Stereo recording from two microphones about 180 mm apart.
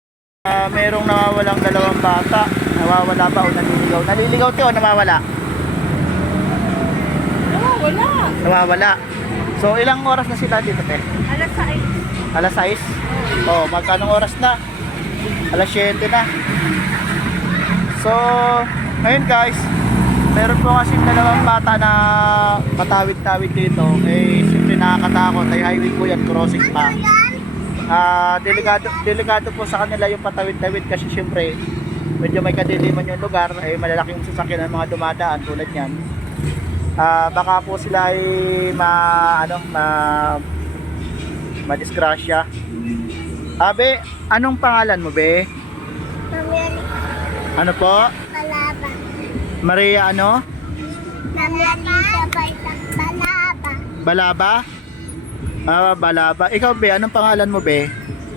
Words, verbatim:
Uh, merong nawawalang dalawang bata. Nawawala ba o naliligaw? Naliligaw to o nawawala? Nawawala. Nawawala. So ilang oras na sila dito, te? Alas sais. Alas sais? Oh, magkanong oras na? Alas siyete na. So, ngayon guys, meron po kasi dalawang bata na patawid-tawid dito. Eh, siyempre nakakatakot. Ay highway po yan, crossing pa. Uh, delikado, delikado po sa kanila yung patawid-tawid kasi siyempre medyo may kadiliman yung lugar. Eh, malalaki yung sasakyan ng mga dumadaan tulad yan. Uh, baka po sila ay ma, ano, ma, ma-disgrasya. Abe, anong pangalan mo, be? Maria. Ano po? Balaba. Maria ano? Maria Balaba. Balaba? Ah, Balaba. Ikaw, be, anong pangalan mo, be?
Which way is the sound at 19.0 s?
30° left (ahead or behind).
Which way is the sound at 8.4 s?
60° left (ahead or behind).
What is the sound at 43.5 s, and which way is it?
Speech, 20° left (ahead or behind).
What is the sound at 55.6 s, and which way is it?
A man's voice, 45° left (ahead or behind).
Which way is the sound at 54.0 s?
45° left (ahead or behind).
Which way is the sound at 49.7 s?
45° left (ahead or behind).